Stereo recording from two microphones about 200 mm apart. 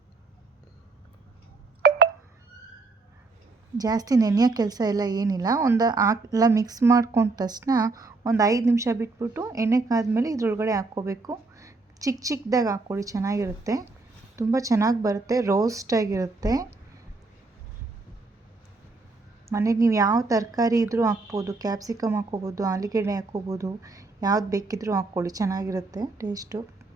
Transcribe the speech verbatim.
ಜಾಸ್ತಿ ನೆನೆಯೋ ಕೆಲಸ ಎಲ್ಲ ಏನಿಲ್ಲ. ಒಂದು ಎಲ್ಲ ಮಿಕ್ಸ್ ಮಾಡ್ಕೊಂಡ ತಕ್ಷಣ ಒಂದು ಐದು ನಿಮಿಷ ಬಿಟ್ಬಿಟ್ಟು ಎಣ್ಣೆ ಕಾದ್ಮೇಲೆ ಇದ್ರೊಳಗಡೆ ಹಾಕ್ಕೋಬೇಕು. ಚಿಕ್ಕ ಚಿಕ್ಕದಾಗಿ ಹಾಕ್ಕೊಳ್ಳಿ, ಚೆನ್ನಾಗಿರುತ್ತೆ, ತುಂಬ ಚೆನ್ನಾಗಿ ಬರುತ್ತೆ, ರೋಸ್ಟಾಗಿರುತ್ತೆ. ಮನೆಗೆ ನೀವು ಯಾವ ತರಕಾರಿ ಇದ್ದರೂ ಹಾಕ್ಬೋದು, ಕ್ಯಾಪ್ಸಿಕಮ್ ಹಾಕ್ಕೋಬೋದು, ಆಲೂಗೆಡ್ಡೆ ಹಾಕ್ಕೋಬೋದು, ಯಾವ್ದು ಬೇಕಿದ್ರೂ ಹಾಕ್ಕೊಳ್ಳಿ, ಚೆನ್ನಾಗಿರುತ್ತೆ ಟೇಸ್ಟು.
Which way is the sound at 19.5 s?
15° right (ahead or behind).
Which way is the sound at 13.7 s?
15° right (ahead or behind).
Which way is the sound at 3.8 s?
20° right (ahead or behind).